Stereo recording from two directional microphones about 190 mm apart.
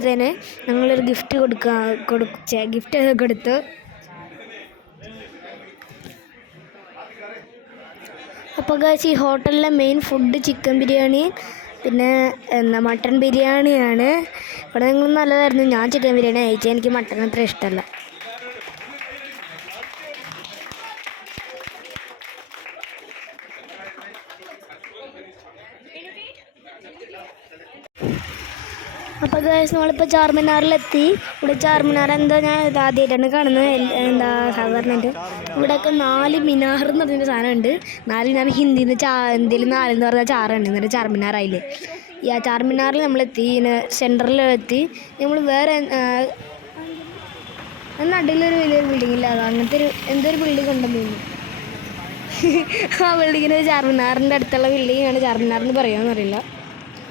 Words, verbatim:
അതിന് ഞങ്ങളൊരു ഗിഫ്റ്റ് കൊടുക്കുക കൊടുക്ക ഗിഫ്റ്റ് കൊടുത്തു. അപ്പോൾ ഗൈസ് ഈ ഹോട്ടലിലെ മെയിൻ ഫുഡ് ചിക്കൻ ബിരിയാണി പിന്നെ എന്താ മട്ടൺ ബിരിയാണിയാണ്. ഇവിടെ നിങ്ങൾ നല്ലതായിരുന്നു. ഞാൻ ചിക്കൻ ബിരിയാണി കഴിച്ചാൽ എനിക്ക് മട്ടൺ അത്ര ഇഷ്ടമല്ല. അപ്പോൾ ഗൈസ് നമ്മളിപ്പോൾ ചാർമിനാറിലെത്തി. ഇവിടെ ചാർമിനാർ എന്താ ഞാൻ ആദ്യമായിട്ടാണ് കാണുന്നത്. എന്താ സാധാരണ ഇവിടെയൊക്കെ നാല് മിനാർ എന്ന് പറഞ്ഞൊരു സാധനമുണ്ട്. നാല് മിനാർ ഹിന്ദിയിൽ നിന്ന് ചാ ഇന്ത്യയിൽ നാലെന്ന് പറഞ്ഞാൽ ചാറുണ്ട്. എന്നിട്ട് ചാർമിനാറായില്ലേ. ഈ ആ ചാർമിനാറിൽ നമ്മളെത്തി. ഇങ്ങനെ സെൻറ്ററിലെത്തി. നമ്മൾ വേറെ നടുവിലൊരു വലിയൊരു ബിൽഡിംഗ് ഇല്ല. അത് അങ്ങനത്തെ ഒരു എന്തൊരു ബിൽഡിംഗ് ഉണ്ടെന്ന് തോന്നുന്നു. ആ ബിൽഡിങ്ങിന് ചാർമിനാറിൻ്റെ അടുത്തുള്ള ബിൽഡിങ്ങാണ്. ചാർമിനാർ എന്ന് പറയുമോയെന്ന് അറിയില്ല.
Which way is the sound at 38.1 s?
55° left (ahead or behind).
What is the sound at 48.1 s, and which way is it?
Speech, 50° left (ahead or behind).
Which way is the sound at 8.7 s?
65° left (ahead or behind).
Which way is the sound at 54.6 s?
45° left (ahead or behind).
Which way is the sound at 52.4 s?
55° left (ahead or behind).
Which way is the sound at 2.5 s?
60° left (ahead or behind).